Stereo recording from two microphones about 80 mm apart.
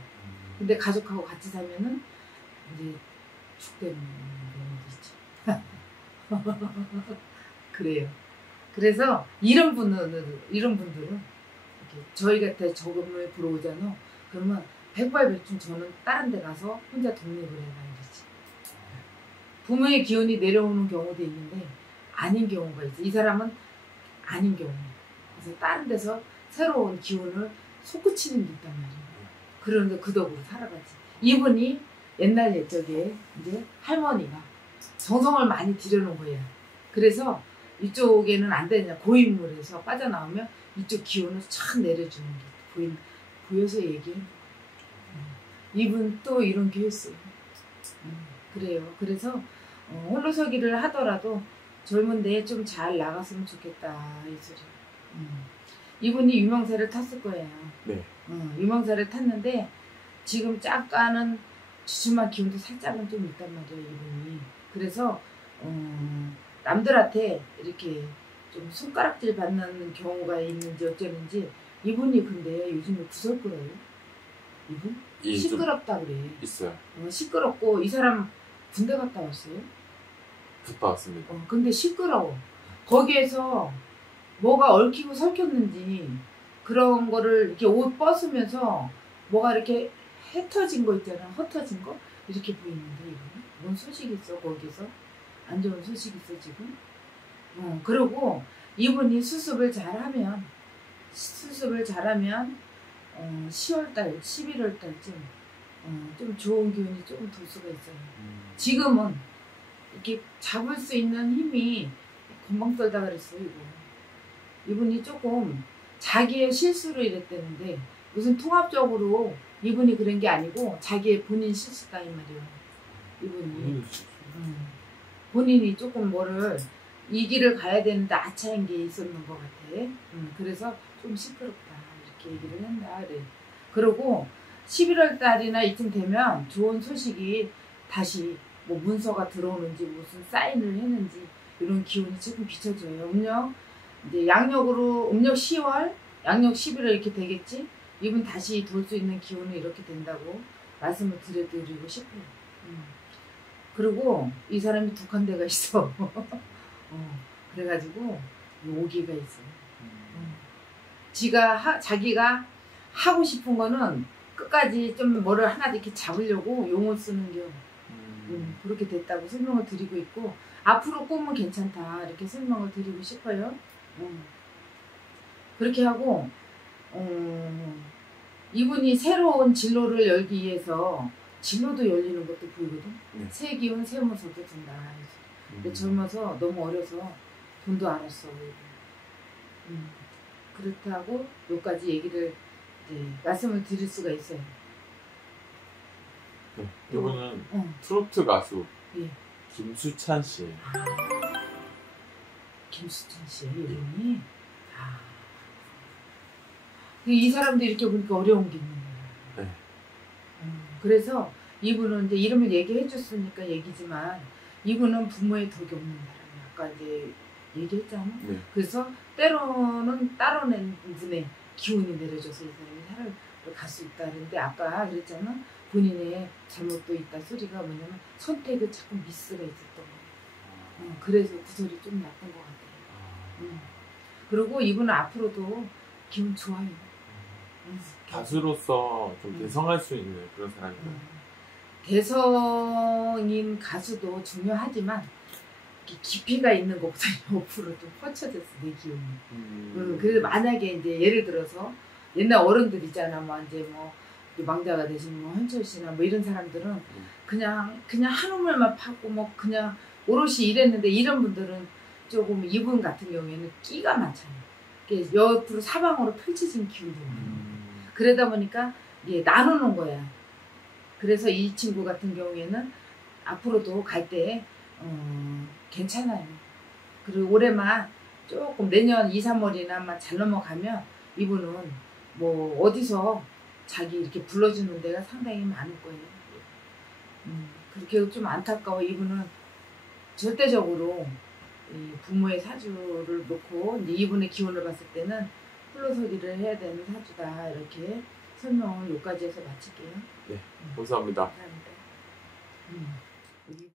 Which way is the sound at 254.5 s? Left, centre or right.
Centre.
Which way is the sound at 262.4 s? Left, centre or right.
Centre.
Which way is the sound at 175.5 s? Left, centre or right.
Centre.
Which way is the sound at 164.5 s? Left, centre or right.
Centre.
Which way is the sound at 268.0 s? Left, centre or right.
Centre.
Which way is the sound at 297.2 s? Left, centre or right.
Centre.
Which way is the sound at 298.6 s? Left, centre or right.
Centre.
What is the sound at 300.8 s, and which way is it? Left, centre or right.
Speech, centre.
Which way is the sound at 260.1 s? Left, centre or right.
Centre.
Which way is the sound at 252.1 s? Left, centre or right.
Centre.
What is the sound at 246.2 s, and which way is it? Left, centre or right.
Speech, centre.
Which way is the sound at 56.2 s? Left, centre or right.
Centre.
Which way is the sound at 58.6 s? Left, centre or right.
Centre.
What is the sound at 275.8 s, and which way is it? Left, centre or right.
Speech, centre.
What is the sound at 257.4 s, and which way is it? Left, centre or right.
A woman's voice, centre.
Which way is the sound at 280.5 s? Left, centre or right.
Centre.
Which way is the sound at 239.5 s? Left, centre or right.
Right.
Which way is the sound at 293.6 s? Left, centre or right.
Centre.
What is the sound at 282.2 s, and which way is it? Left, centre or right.
Speech, centre.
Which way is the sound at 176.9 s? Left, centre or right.
Centre.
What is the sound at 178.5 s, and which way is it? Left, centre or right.
Speech, centre.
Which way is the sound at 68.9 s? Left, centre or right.
Centre.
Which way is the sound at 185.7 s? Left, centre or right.
Centre.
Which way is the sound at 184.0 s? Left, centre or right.
Centre.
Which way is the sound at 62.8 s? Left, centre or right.
Centre.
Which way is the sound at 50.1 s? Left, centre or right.
Centre.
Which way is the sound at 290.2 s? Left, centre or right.
Centre.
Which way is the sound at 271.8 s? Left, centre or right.
Centre.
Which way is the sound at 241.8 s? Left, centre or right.
Centre.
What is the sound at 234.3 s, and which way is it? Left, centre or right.
Speech, centre.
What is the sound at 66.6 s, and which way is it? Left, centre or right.
Speech, centre.